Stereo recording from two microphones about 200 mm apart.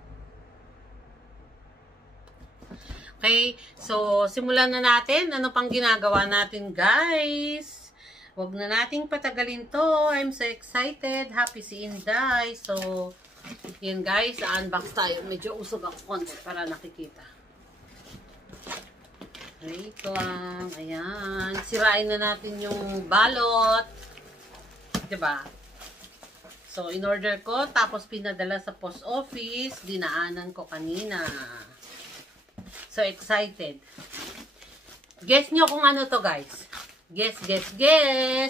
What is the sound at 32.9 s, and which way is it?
A woman's voice, 5° right (ahead or behind).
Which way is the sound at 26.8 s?
5° right (ahead or behind).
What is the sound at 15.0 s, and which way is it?
Speech, 20° right (ahead or behind).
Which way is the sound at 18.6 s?
10° right (ahead or behind).